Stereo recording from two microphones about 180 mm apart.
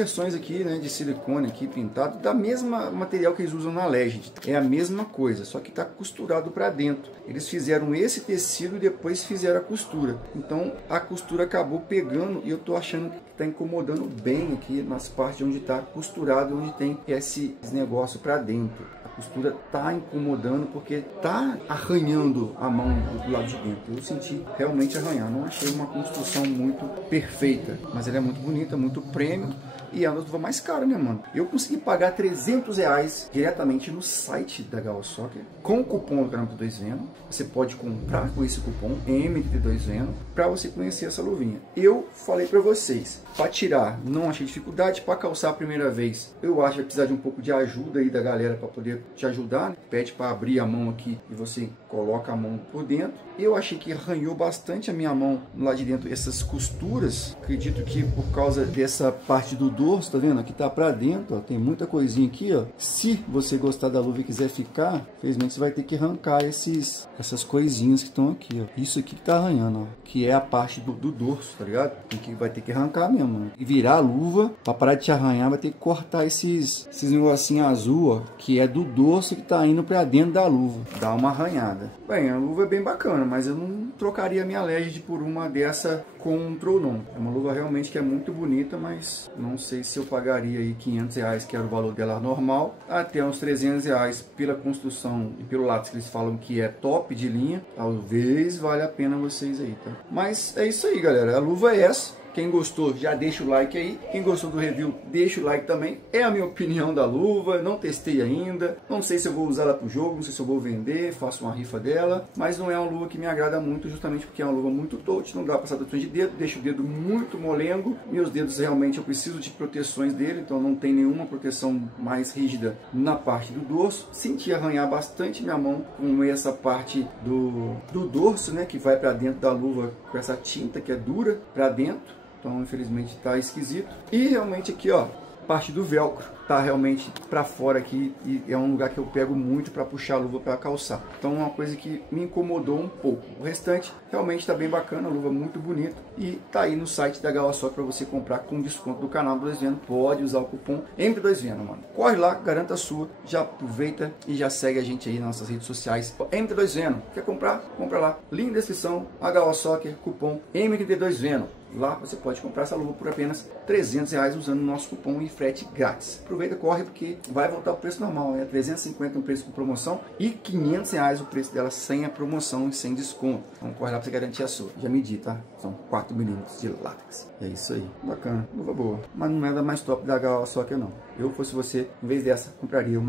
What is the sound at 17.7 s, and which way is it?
A man's voice, 15° left (ahead or behind).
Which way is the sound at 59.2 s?
20° left (ahead or behind).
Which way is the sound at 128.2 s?
15° right (ahead or behind).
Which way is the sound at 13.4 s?
15° right (ahead or behind).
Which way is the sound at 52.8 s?
10° right (ahead or behind).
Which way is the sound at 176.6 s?
15° right (ahead or behind).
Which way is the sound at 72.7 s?
20° left (ahead or behind).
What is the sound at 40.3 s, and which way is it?
Speech, 5° right (ahead or behind).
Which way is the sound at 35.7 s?
5° right (ahead or behind).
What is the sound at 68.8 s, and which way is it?
Speech, 30° left (ahead or behind).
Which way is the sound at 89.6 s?
10° right (ahead or behind).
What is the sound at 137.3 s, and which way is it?
A man's voice, 10° left (ahead or behind).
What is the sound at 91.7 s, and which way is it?
Speech, 5° right (ahead or behind).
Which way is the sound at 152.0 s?
Centre (ahead or behind).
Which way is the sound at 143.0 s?
10° right (ahead or behind).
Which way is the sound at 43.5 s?
Centre (ahead or behind).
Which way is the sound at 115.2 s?
10° right (ahead or behind).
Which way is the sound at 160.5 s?
10° right (ahead or behind).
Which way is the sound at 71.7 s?
10° right (ahead or behind).